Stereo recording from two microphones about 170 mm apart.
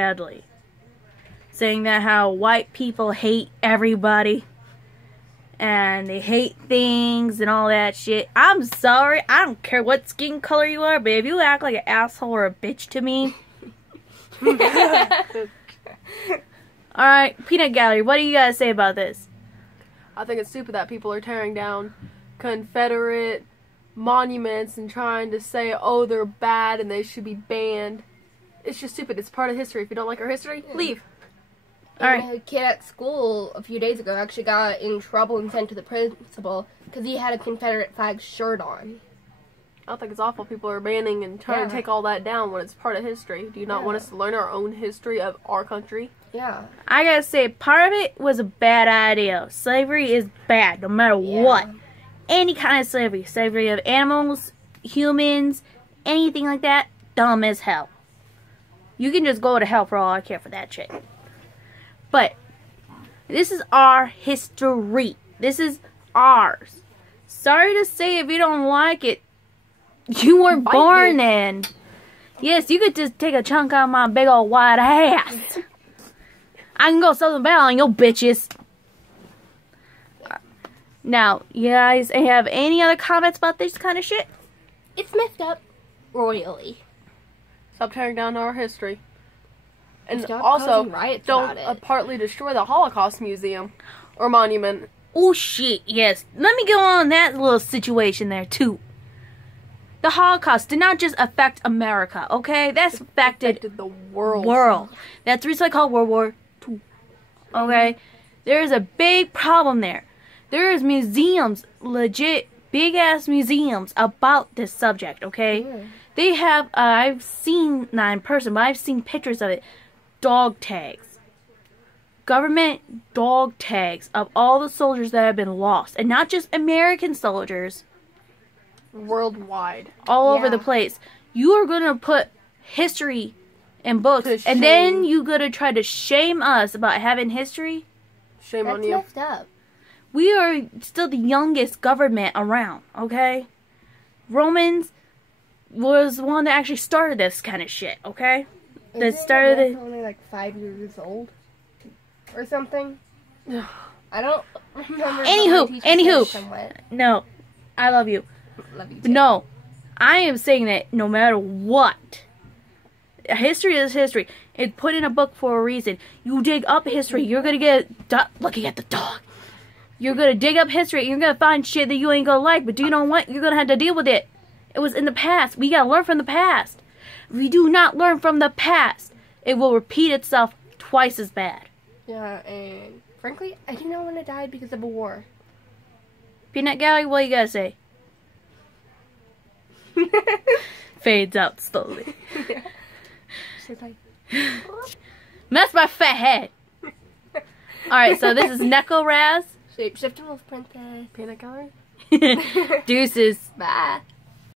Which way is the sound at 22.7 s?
5° right (ahead or behind).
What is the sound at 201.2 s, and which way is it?
Speech, 10° right (ahead or behind).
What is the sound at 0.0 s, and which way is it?
A woman's voice, 5° left (ahead or behind).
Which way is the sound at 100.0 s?
Centre (ahead or behind).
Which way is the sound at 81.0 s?
5° left (ahead or behind).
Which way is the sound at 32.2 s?
25° left (ahead or behind).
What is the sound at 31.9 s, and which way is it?
Speech, 5° left (ahead or behind).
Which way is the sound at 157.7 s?
15° left (ahead or behind).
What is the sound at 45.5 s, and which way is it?
Speech, 10° right (ahead or behind).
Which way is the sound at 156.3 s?
20° left (ahead or behind).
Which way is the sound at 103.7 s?
15° right (ahead or behind).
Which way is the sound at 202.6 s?
25° left (ahead or behind).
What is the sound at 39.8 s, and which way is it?
A woman's voice, 10° right (ahead or behind).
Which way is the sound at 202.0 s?
5° left (ahead or behind).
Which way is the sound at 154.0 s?
25° left (ahead or behind).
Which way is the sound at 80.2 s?
5° left (ahead or behind).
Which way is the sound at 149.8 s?
20° left (ahead or behind).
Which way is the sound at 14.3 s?
30° left (ahead or behind).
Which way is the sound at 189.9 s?
20° left (ahead or behind).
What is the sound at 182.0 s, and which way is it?
A woman's voice, 25° left (ahead or behind).